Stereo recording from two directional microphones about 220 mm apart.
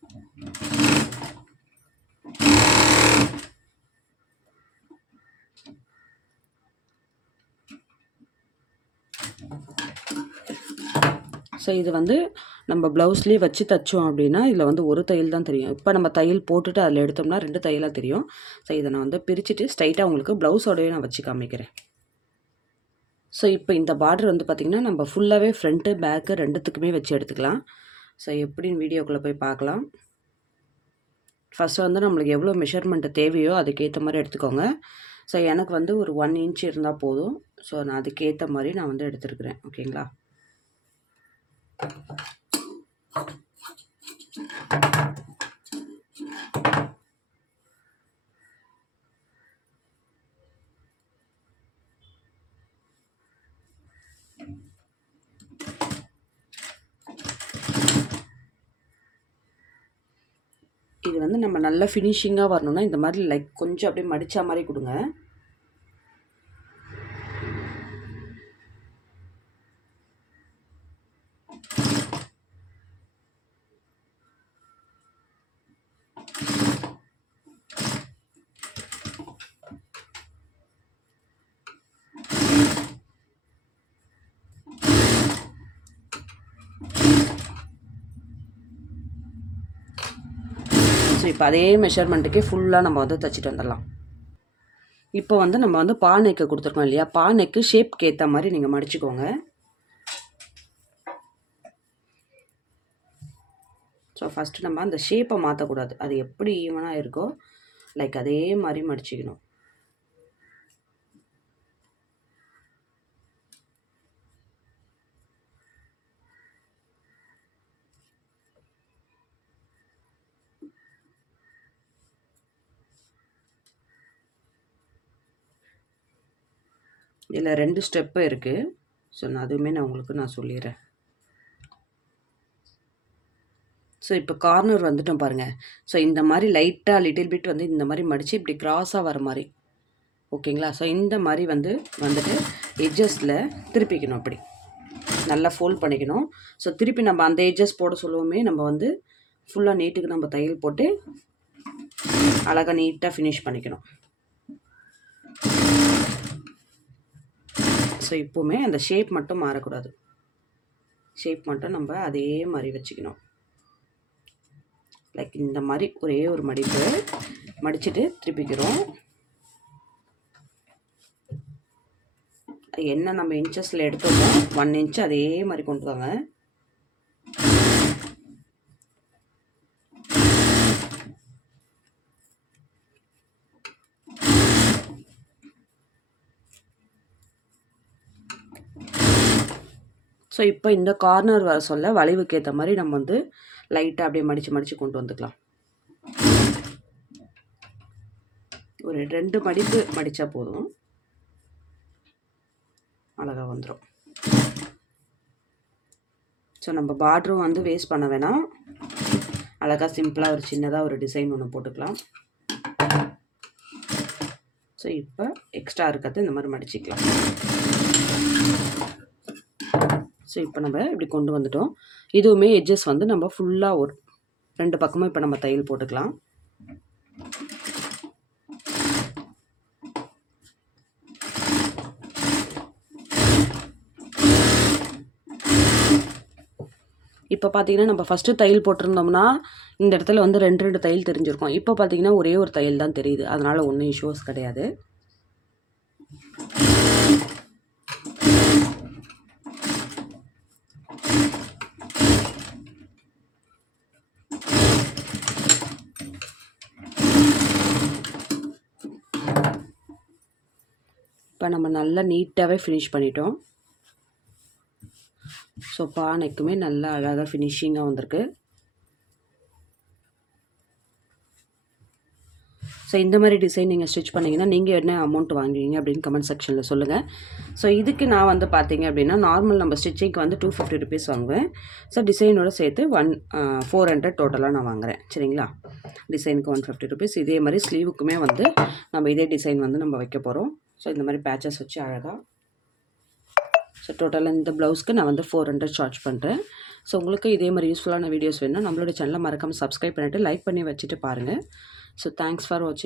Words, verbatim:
So இது வந்து நம்ம ப்ளவுஸ்லேயே வச்சு தைச்சோம் அப்படின்னா இதில் வந்து ஒரு தையல் தான் தெரியும். இப்போ நம்ம தையல் போட்டுட்டு அதில் எடுத்தோம்னா ரெண்டு தையலாக தெரியும். ஸோ இதை நான் வந்து பிரிச்சுட்டு ஸ்ட்ரைட்டாக உங்களுக்கு ப்ளவுஸோடவே நான் வச்சு காமிக்கிறேன். ஸோ இப்போ இந்த பார்டர் வந்து பார்த்திங்கன்னா நம்ம ஃபுல்லாகவே ஃப்ரண்ட்டு பேக்கு ரெண்டுத்துக்குமே வச்சு எடுத்துக்கலாம். ஸோ எப்படின்னு வீடியோக்குள்ளே போய் பார்க்கலாம். ஃபஸ்ட்டு வந்து நம்மளுக்கு எவ்வளோ மெஷர்மெண்ட்டு தேவையோ அதுக்கேற்ற மாதிரி எடுத்துக்கோங்க. ஸோ எனக்கு வந்து ஒரு ஒன் இன்ச் இருந்தால் போதும். ஸோ நான் அதுக்கேற்ற மாதிரி நான் வந்து எடுத்துருக்குறேன். ஓகேங்களா? இது வந்து நம்ம நல்ல ஃபினிஷிங்காக வரணும்னா இந்த மாதிரி லைக் கொஞ்சம் அப்படியே மடித்த மாதிரி கொடுங்க. ஸோ இப்போ அதே மெஷர்மெண்ட்டுக்கே ஃபுல்லாக நம்ம வந்து தைச்சிட்டு வந்துடலாம். இப்போ வந்து நம்ம வந்து பா நெக்கு கொடுத்துருக்கோம் இல்லையா, பா நெக்கு ஷேப்க்கு ஏற்ற மாதிரி நீங்கள் மடிச்சுக்கோங்க. ஸோ ஃபஸ்ட்டு நம்ம அந்த ஷேப்பை மாற்றக்கூடாது, அது எப்படி ஈவனாக இருக்கோ லைக் அதே மாதிரி மடிச்சிக்கணும். இதில் ரெண்டு ஸ்டெப்பு இருக்குது. ஸோ நான் அதுவுமே நான் உங்களுக்கு நான் சொல்லிடுறேன். ஸோ இப்போ கார்னர் வந்துட்டோம் பாருங்கள். ஸோ இந்த மாதிரி லைட்டாக லிட்டில் பிட் வந்து இந்த மாதிரி மடித்து இப்படி க்ராஸாக வர மாதிரி. ஓகேங்களா? ஸோ இந்த மாதிரி வந்து வந்துட்டு எட்ஜஸில் திருப்பிக்கணும். அப்படி நல்லா ஃபோல்ட் பண்ணிக்கணும். ஸோ திருப்பி நம்ம அந்த எட்ஜஸ் போட சொல்லுவோமே, நம்ம வந்து ஃபுல்லாக நீட்டுக்கு நம்ம தையல் போட்டு அழகாக நீட்டாக ஃபினிஷ் பண்ணிக்கணும். ஸோ இப்போவுமே அந்த ஷேப் மட்டும் மாறக்கூடாது. ஷேப் மட்டும் நம்ம அதே மாதிரி வச்சுக்கணும். லைக் இந்த மாதிரி ஒரே ஒரு மடிப்பு மடிச்சுட்டு திருப்பிக்கிறோம். என்ன நம்ம இன்ச்சஸில் எடுத்தோமோ ஒன் இன்ச் அதே மாதிரி கொண்டு வாங்க. ஸோ இப்போ இந்த கார்னர் வர சொல்ல வளைவுக்கு ஏற்ற மாதிரி நம்ம வந்து லைட்டாக அப்படியே மடித்து மடித்து கொண்டு வந்துக்கலாம். ஒரு ரெண்டு மடிப்பு மடித்தா போதும், அழகாக வந்துடும். ஸோ நம்ம பார்டரும் வந்து வேஸ்ட் பண்ண வேணாம், அழகாக சிம்பிளாக ஒரு சின்னதாக ஒரு டிசைன் ஒன்று போட்டுக்கலாம். ஸோ இப்போ எக்ஸ்ட்ரா இருக்கிறது இந்த மாதிரி மடிச்சிக்கலாம். ஸோ இப்போ நம்ம இப்படி கொண்டு வந்துட்டோம். இதுவுமே எட்ஜஸ் வந்து நம்ம ஃபுல்லாக ஒரு ரெண்டு பக்கமும் இப்போ நம்ம தையல் போட்டுக்கலாம். இப்போ பார்த்தீங்கன்னா நம்ம ஃபஸ்ட்டு தையல் போட்டிருந்தோம்னா இந்த இடத்துல வந்து ரெண்டு ரெண்டு தையல் தெரிஞ்சிருக்கும். இப்போ பார்த்தீங்கன்னா ஒரே ஒரு தையல் தான் தெரியுது, அதனால் ஒன்றும் இஷ்யூஸ் கிடையாது. இப்போ நம்ம நல்லா நீட்டாகவே ஃபினிஷ் பண்ணிட்டோம். ஸோ பானைக்குமே நல்லா அழகாக ஃபினிஷிங்காக வந்திருக்கு. ஸோ இந்த மாதிரி டிசைன் நீங்கள் ஸ்டிச் பண்ணிங்கன்னா நீங்கள் என்ன அமௌண்ட் வாங்குவீங்க அப்படின்னு கமெண்ட் செக்ஷனில் சொல்லுங்கள். ஸோ இதுக்கு நான் வந்து பார்த்தீங்க அப்படின்னா நார்மல் நம்ம ஸ்டிச்சிங்க்கு வந்து டூ ஃபிஃப்டி ருபீஸ் வாங்குவேன். ஸோ டிசைனோட சேர்த்து ஒன் ஃபோர் ஹண்ட்ரட் டோட்டலாக நான் வாங்குகிறேன். சரிங்களா, டிசைனுக்கு ஒன் ஃபிஃப்டி ருபீஸ். இதே மாதிரி ஸ்லீவுக்குமே வந்து நம்ம இதே டிசைன் வந்து நம்ம வைக்க போகிறோம். ஸோ இந்த மாதிரி பேச்சஸ் வச்சு அழகாக. ஸோ டோட்டலாக இந்த ப்ளவுஸ்க்கு நான் வந்து ஃபோர் ஹண்ட்ரட் சார்ஜ் பண்ணுறேன். ஸோ உங்களுக்கு இதே மாதிரி யூஸ்ஃபுல்லான வீடியோஸ் வேணும்னா நம்மளோட சேனலை மறக்காமல் சப்ஸ்கிரைப் பண்ணிவிட்டு லைக் பண்ணி வச்சுட்டு பாருங்கள். ஸோ தேங்க்ஸ் ஃபார் வாட்சிங்.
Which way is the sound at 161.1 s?
40° right (ahead or behind).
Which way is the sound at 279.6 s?
40° right (ahead or behind).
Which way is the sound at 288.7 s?
25° right (ahead or behind).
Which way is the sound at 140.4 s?
20° right (ahead or behind).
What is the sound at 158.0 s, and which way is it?
Speech, 40° right (ahead or behind).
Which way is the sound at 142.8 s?
40° right (ahead or behind).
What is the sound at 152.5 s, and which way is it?
Speech, 40° right (ahead or behind).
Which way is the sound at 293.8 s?
25° right (ahead or behind).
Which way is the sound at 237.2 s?
30° right (ahead or behind).